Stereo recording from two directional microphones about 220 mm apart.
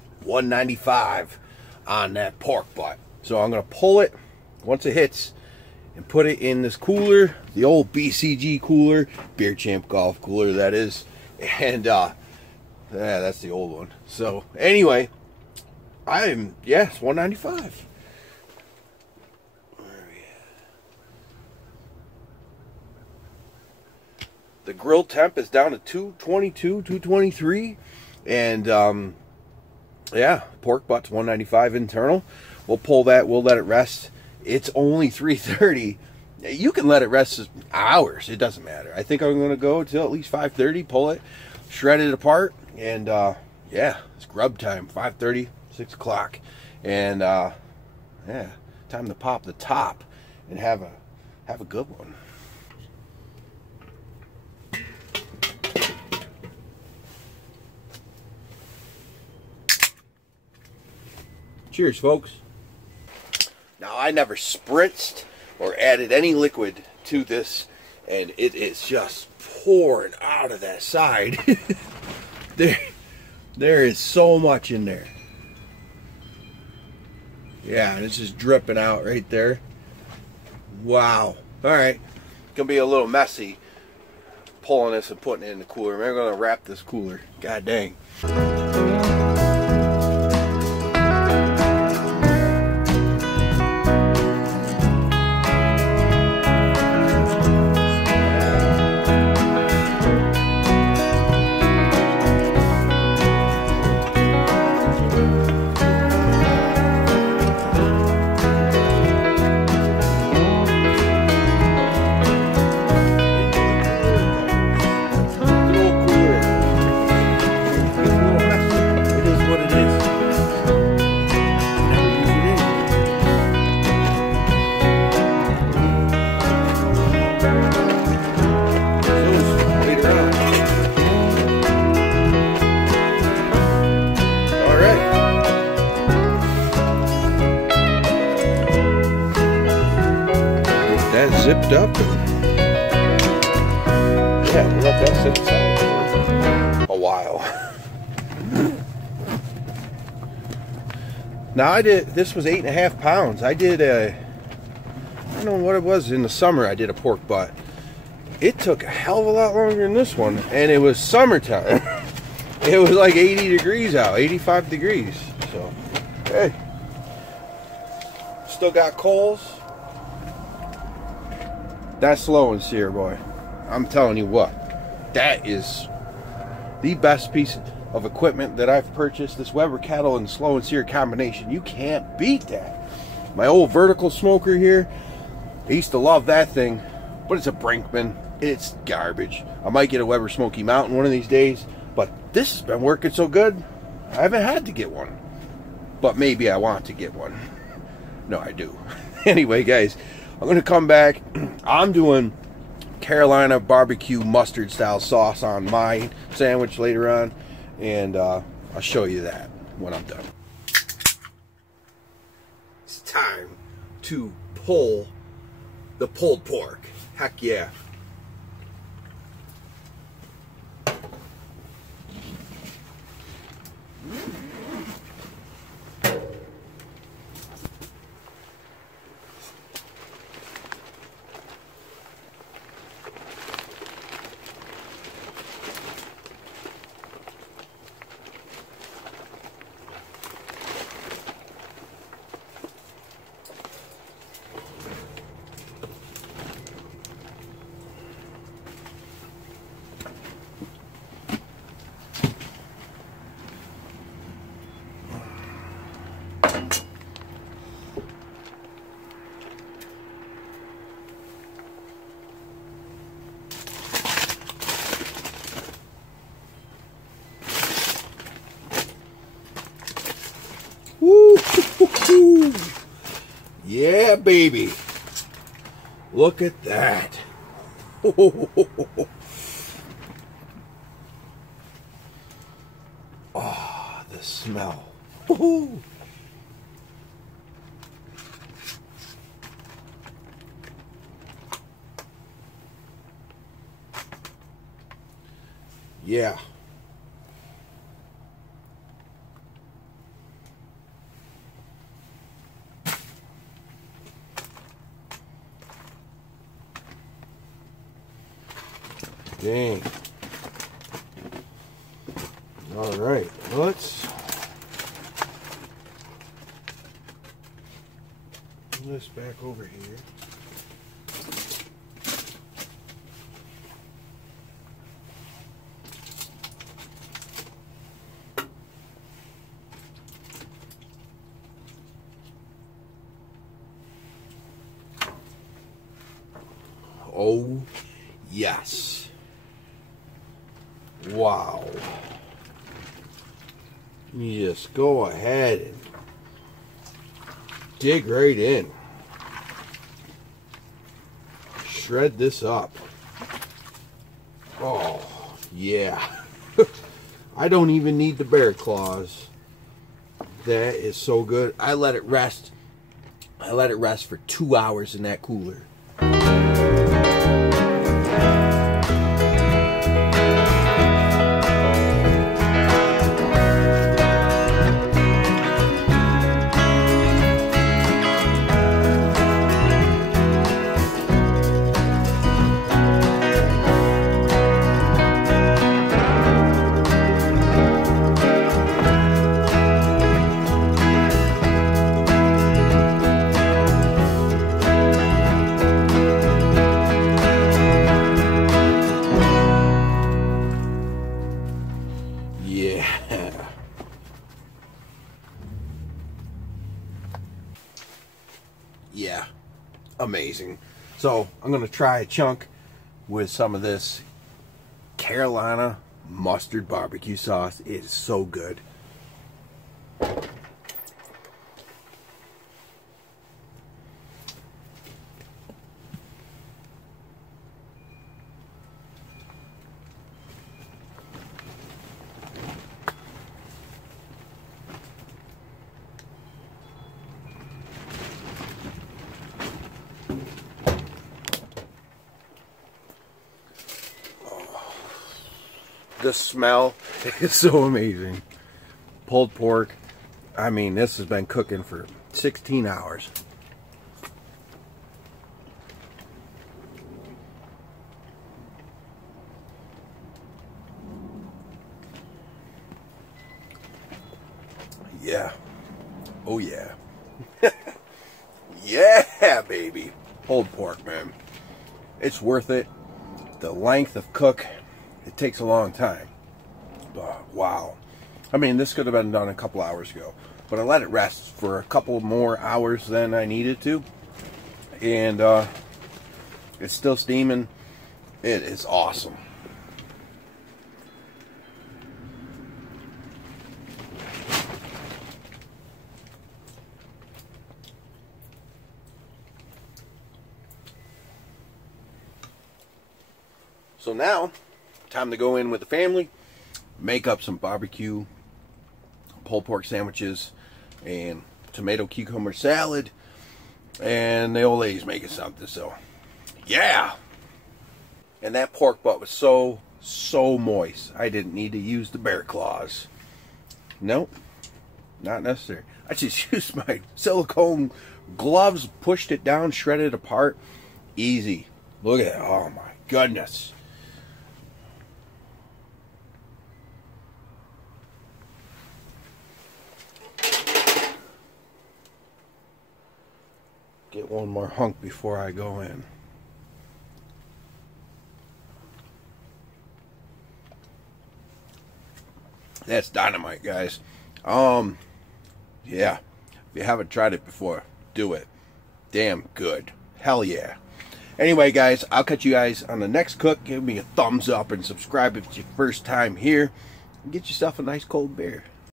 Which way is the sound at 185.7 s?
10° left (ahead or behind).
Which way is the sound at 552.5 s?
5° left (ahead or behind).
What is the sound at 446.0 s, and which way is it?
Speech, 15° left (ahead or behind).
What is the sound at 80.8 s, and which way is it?
Speech, 50° right (ahead or behind).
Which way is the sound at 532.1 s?
45° left (ahead or behind).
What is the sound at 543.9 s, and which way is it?
Speech, 5° right (ahead or behind).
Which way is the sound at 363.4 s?
25° left (ahead or behind).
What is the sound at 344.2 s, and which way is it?
Speech, 25° left (ahead or behind).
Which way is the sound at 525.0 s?
Centre (ahead or behind).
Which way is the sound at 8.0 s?
40° right (ahead or behind).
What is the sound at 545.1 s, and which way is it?
Speech, 5° left (ahead or behind).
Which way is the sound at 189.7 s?
Centre (ahead or behind).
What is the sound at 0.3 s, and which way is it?
Speech, 10° left (ahead or behind).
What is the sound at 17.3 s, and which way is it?
Speech, 15° right (ahead or behind).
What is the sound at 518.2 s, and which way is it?
Speech, 10° left (ahead or behind).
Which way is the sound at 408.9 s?
20° left (ahead or behind).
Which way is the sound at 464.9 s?
10° left (ahead or behind).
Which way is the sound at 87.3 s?
Centre (ahead or behind).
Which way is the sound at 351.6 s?
20° left (ahead or behind).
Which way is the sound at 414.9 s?
15° left (ahead or behind).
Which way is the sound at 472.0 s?
10° left (ahead or behind).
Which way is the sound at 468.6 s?
10° left (ahead or behind).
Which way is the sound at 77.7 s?
50° right (ahead or behind).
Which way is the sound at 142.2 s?
Centre (ahead or behind).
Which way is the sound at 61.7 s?
30° left (ahead or behind).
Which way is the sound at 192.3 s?
5° left (ahead or behind).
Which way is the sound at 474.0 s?
5° left (ahead or behind).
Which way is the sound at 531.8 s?
30° left (ahead or behind).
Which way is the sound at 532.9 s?
35° left (ahead or behind).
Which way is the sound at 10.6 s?
5° right (ahead or behind).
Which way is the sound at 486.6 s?
10° left (ahead or behind).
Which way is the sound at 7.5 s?
20° right (ahead or behind).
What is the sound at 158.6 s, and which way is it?
Speech, centre (ahead or behind).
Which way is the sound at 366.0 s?
5° right (ahead or behind).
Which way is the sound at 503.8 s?
Centre (ahead or behind).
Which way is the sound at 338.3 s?
30° left (ahead or behind).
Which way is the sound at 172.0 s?
5° right (ahead or behind).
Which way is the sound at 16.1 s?
5° left (ahead or behind).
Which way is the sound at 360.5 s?
20° left (ahead or behind).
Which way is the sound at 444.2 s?
15° left (ahead or behind).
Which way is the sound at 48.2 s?
Centre (ahead or behind).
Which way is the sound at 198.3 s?
5° left (ahead or behind).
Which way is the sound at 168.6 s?
35° right (ahead or behind).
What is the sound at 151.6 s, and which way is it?
Speech, 5° left (ahead or behind).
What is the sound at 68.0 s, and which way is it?
Speech, 30° right (ahead or behind).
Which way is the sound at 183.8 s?
20° left (ahead or behind).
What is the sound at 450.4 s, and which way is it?
Speech, 10° left (ahead or behind).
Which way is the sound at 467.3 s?
5° left (ahead or behind).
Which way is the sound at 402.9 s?
25° left (ahead or behind).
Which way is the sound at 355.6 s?
20° left (ahead or behind).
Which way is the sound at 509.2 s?
5° left (ahead or behind).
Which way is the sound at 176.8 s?
Centre (ahead or behind).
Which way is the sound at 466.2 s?
10° left (ahead or behind).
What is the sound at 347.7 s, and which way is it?
Speech, 20° left (ahead or behind).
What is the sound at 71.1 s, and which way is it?
Speech, 40° right (ahead or behind).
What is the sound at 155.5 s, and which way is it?
Speech, centre (ahead or behind).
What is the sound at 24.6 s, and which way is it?
Speech, 5° left (ahead or behind).